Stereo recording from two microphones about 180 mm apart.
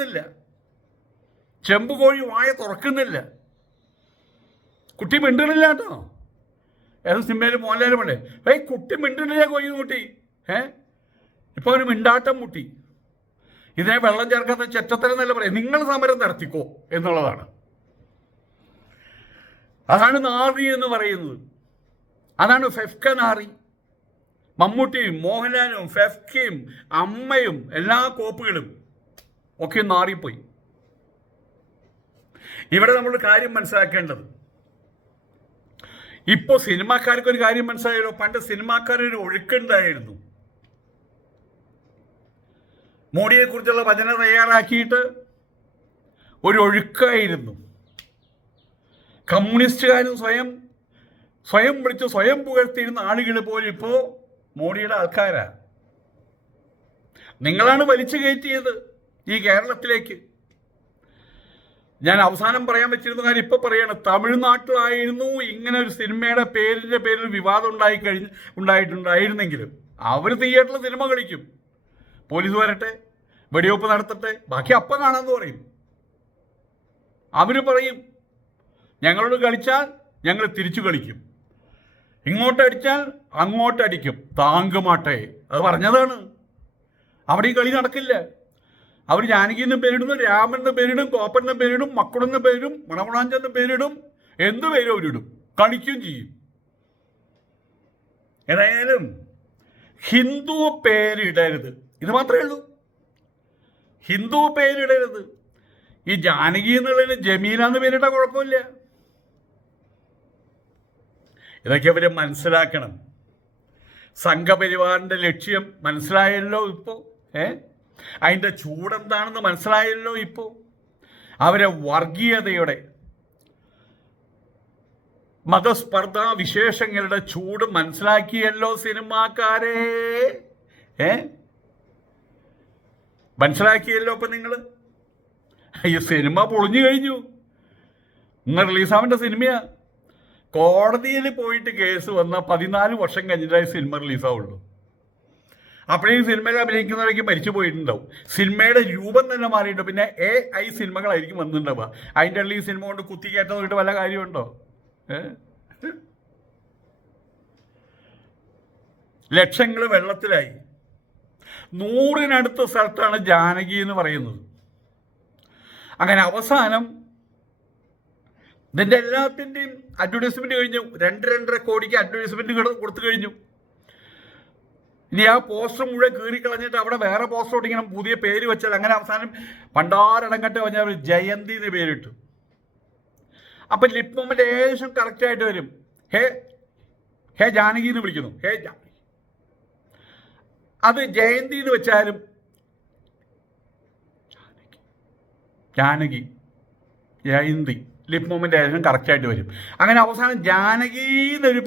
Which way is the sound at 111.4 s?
5° right (ahead or behind).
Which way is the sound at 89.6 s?
5° right (ahead or behind).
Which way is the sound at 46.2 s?
10° right (ahead or behind).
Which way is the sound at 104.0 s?
15° right (ahead or behind).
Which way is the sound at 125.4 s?
Centre (ahead or behind).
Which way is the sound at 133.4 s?
10° right (ahead or behind).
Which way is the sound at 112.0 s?
10° right (ahead or behind).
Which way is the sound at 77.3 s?
5° right (ahead or behind).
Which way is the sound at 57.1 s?
5° right (ahead or behind).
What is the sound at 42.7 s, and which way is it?
A man's voice, 15° right (ahead or behind).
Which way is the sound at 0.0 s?
15° right (ahead or behind).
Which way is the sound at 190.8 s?
10° right (ahead or behind).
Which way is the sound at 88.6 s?
10° right (ahead or behind).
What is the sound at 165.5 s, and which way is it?
Speech, 10° right (ahead or behind).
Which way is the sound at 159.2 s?
5° right (ahead or behind).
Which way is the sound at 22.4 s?
5° right (ahead or behind).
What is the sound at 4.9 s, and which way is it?
A man's voice, 5° right (ahead or behind).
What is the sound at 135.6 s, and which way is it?
A man's voice, 5° right (ahead or behind).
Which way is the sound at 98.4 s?
15° right (ahead or behind).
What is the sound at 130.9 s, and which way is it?
Speech, 15° right (ahead or behind).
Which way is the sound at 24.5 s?
5° right (ahead or behind).